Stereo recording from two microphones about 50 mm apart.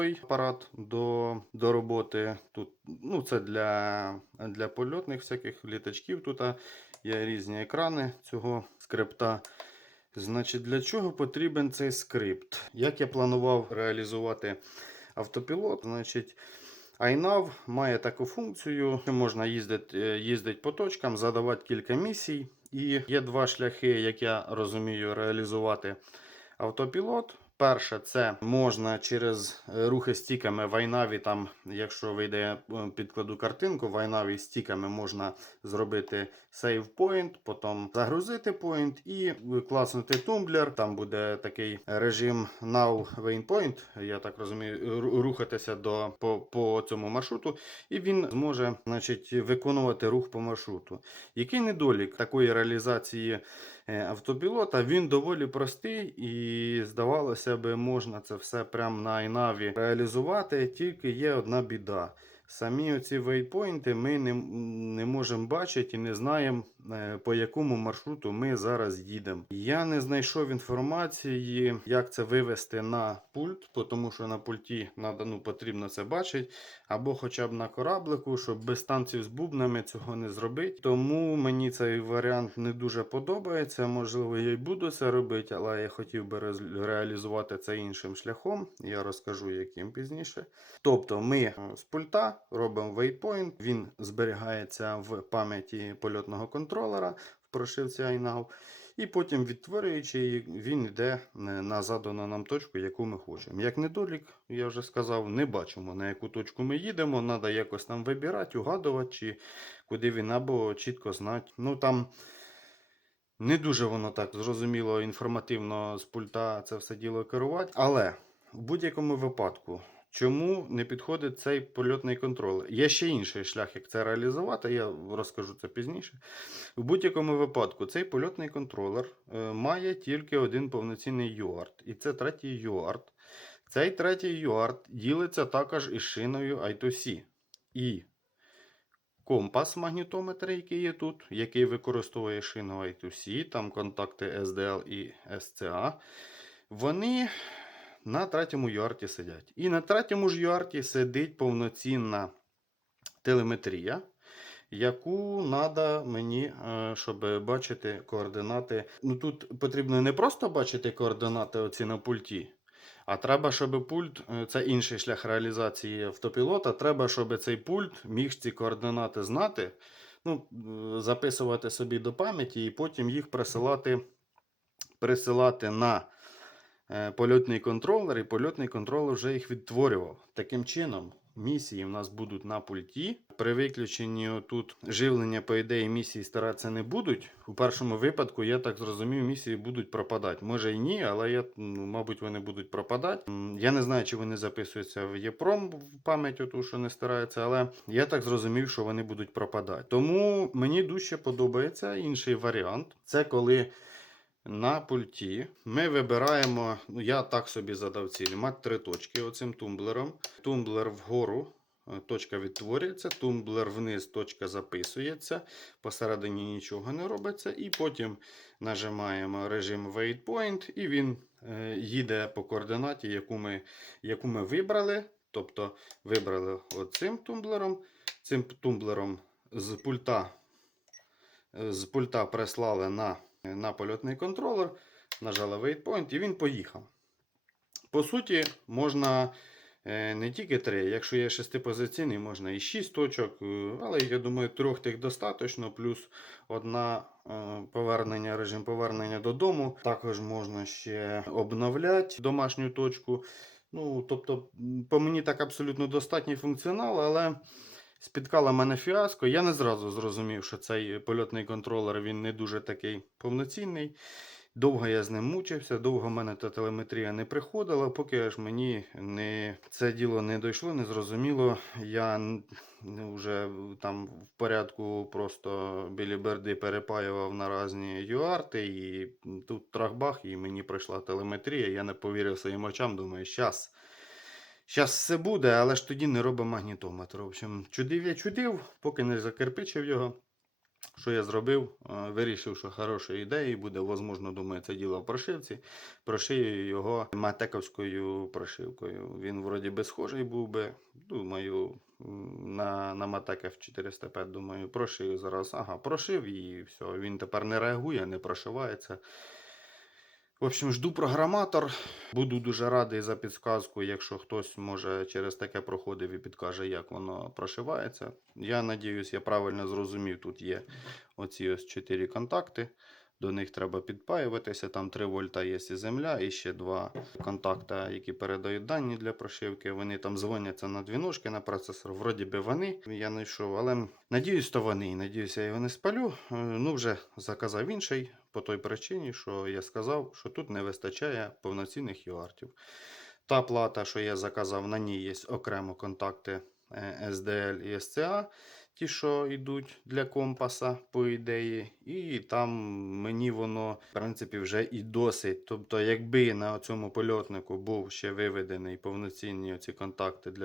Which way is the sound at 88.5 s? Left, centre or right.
Right.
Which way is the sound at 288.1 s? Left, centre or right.
Right.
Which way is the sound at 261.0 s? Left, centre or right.
Centre.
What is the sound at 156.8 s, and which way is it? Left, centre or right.
Speech, right.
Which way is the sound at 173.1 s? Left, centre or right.
Right.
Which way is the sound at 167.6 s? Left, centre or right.
Right.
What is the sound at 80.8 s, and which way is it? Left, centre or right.
Speech, right.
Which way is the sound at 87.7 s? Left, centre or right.
Right.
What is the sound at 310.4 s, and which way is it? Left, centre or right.
Speech, right.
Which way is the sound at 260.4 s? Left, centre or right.
Centre.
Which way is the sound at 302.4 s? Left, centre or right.
Right.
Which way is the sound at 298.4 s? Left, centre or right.
Right.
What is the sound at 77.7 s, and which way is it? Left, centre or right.
Speech, right.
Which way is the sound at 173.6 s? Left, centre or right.
Right.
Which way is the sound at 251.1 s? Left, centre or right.
Right.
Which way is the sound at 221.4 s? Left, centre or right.
Right.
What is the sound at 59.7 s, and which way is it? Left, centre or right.
Speech, right.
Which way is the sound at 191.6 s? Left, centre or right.
Right.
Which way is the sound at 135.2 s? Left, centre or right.
Right.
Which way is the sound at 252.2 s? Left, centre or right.
Right.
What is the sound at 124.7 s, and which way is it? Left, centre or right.
Speech, right.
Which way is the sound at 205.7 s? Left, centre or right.
Centre.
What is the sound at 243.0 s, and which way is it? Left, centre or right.
Speech, right.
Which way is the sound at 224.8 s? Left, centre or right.
Centre.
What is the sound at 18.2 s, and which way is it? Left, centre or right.
Speech, right.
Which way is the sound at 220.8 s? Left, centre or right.
Centre.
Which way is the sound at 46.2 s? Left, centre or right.
Right.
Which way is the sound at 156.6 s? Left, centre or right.
Right.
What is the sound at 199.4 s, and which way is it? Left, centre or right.
Speech, right.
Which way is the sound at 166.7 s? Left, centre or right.
Right.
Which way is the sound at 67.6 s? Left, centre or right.
Right.